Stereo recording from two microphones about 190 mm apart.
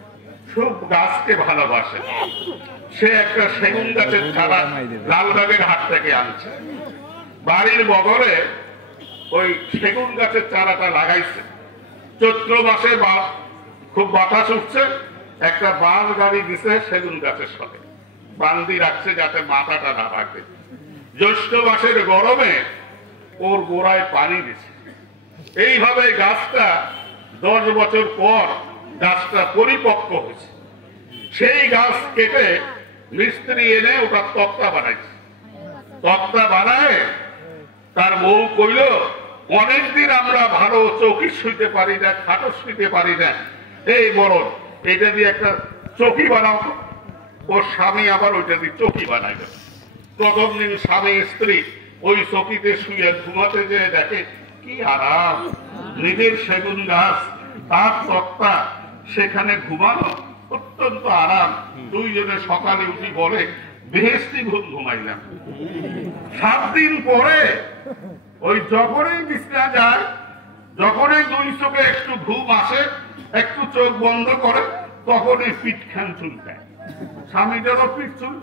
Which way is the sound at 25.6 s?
55° right (ahead or behind).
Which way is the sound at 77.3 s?
55° right (ahead or behind).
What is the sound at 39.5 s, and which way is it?
A man's voice, 55° right (ahead or behind).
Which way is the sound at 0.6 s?
50° right (ahead or behind).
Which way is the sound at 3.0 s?
55° right (ahead or behind).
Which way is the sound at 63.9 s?
55° right (ahead or behind).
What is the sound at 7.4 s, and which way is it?
A man's voice, 55° right (ahead or behind).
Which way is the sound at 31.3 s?
50° right (ahead or behind).